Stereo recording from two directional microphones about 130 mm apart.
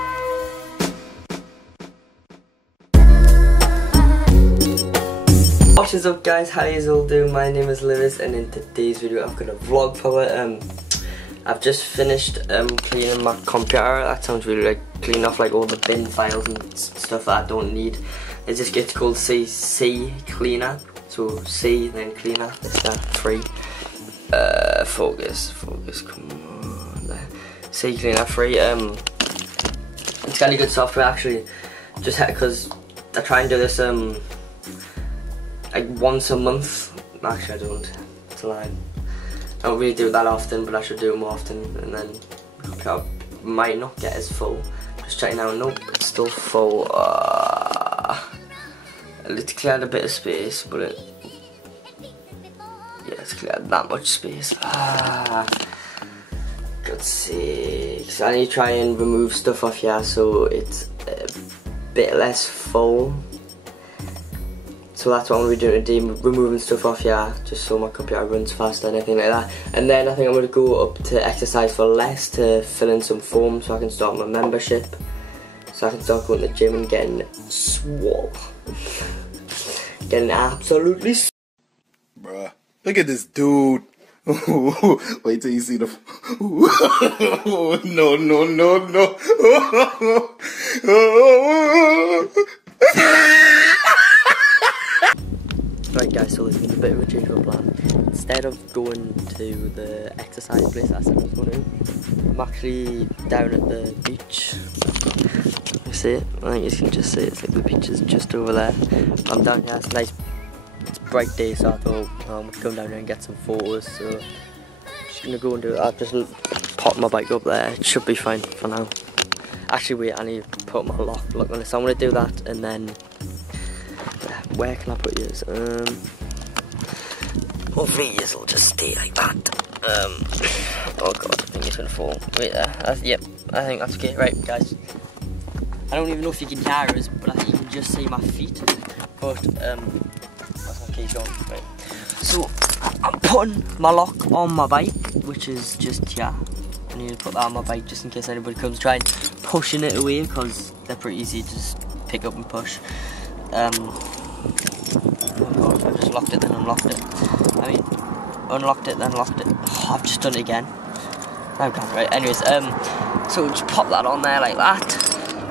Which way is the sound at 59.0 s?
Centre (ahead or behind).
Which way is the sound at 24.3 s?
Centre (ahead or behind).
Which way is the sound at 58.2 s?
25° left (ahead or behind).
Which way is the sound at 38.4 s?
Centre (ahead or behind).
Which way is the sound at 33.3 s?
Centre (ahead or behind).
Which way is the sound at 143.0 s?
10° right (ahead or behind).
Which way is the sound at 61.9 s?
10° left (ahead or behind).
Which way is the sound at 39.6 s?
Centre (ahead or behind).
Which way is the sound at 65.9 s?
15° left (ahead or behind).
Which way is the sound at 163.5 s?
5° right (ahead or behind).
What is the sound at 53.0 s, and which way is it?
Speech, centre (ahead or behind).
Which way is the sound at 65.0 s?
10° left (ahead or behind).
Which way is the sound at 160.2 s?
Centre (ahead or behind).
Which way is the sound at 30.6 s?
15° right (ahead or behind).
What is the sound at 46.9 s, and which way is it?
Speech, 5° right (ahead or behind).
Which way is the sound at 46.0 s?
20° right (ahead or behind).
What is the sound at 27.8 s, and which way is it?
Speech, 5° left (ahead or behind).